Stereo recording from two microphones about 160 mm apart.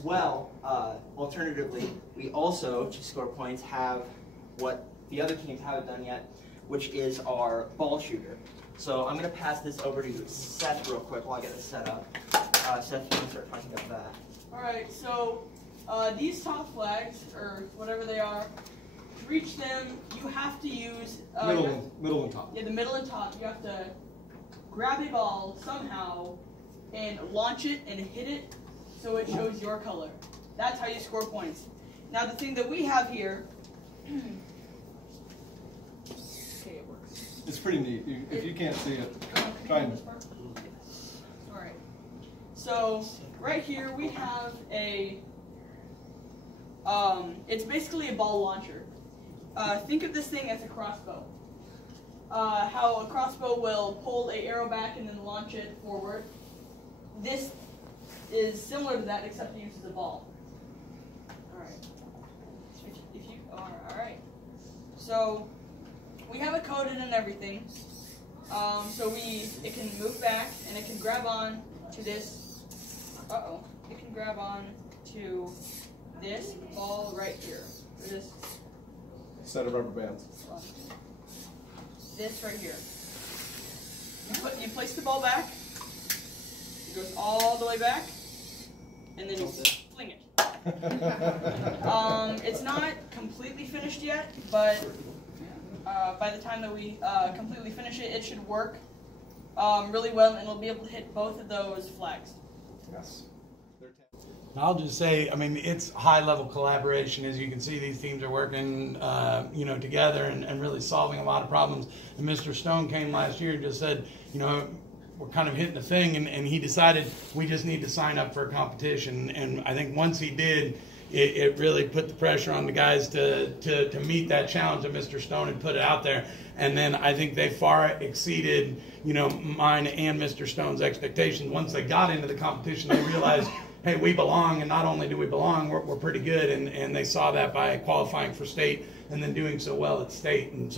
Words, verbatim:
Well, uh, alternatively, we also, to score points, have what the other teams haven't done yet, which is our ball shooter. So I'm going to pass this over to Seth real quick while I get this set up. Uh, Seth, you can start talking about that. All right, so uh, these top flags, or whatever they are, to reach them, you have to use... Uh, middle, and, middle and top. Yeah, the middle and top. You have to grab a ball somehow and launch it and hit it so it shows your color. That's how you score points. Now the thing that we have here... Okay, it works. It's pretty neat. You, if you can't see it, oh, try and... Alright. So, right here we have a... Um, it's basically a ball launcher. Uh, think of this thing as a crossbow. Uh, how a crossbow will pull an arrow back and then launch it forward. This is similar to that, except it uses a ball. Alright. If, if you, alright. So, we have it coded and everything. Um, so we, it can move back and it can grab on to this. Uh-oh. It can grab on to this ball right here. Or this set of rubber bands. This right here. You, put, you place the ball back. It goes all the way back, and then you fling it. um, it's not completely finished yet, but uh, by the time that we uh, completely finish it, it should work um, really well, and it'll be able to hit both of those flags. Yes. I'll just say, I mean, it's high-level collaboration. As you can see, these teams are working, uh, you know, together and, and really solving a lot of problems. And Mister Stone came last year and just said, you know, we're kind of hitting the thing, and, and he decided we just need to sign up for a competition. And I think once he did, it, it really put the pressure on the guys to, to, to meet that challenge that Mister Stone had put out there. And then I think they far exceeded, you know, mine and Mister Stone's expectations. Once they got into the competition, they realized, hey, we belong, and not only do we belong, we're, we're pretty good, and, and they saw that by qualifying for state and then doing so well at state. And so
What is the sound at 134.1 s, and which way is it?
Speech, 55° right (ahead or behind).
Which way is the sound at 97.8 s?
5° right (ahead or behind).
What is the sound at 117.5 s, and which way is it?
Speech, 55° right (ahead or behind).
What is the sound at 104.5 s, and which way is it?
A man's voice, 45° right (ahead or behind).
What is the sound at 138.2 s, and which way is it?
Speech, centre (ahead or behind).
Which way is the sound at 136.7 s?
50° right (ahead or behind).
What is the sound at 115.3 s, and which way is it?
A man's voice, 55° right (ahead or behind).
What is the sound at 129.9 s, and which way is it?
Speech, 50° right (ahead or behind).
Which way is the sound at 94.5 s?
Centre (ahead or behind).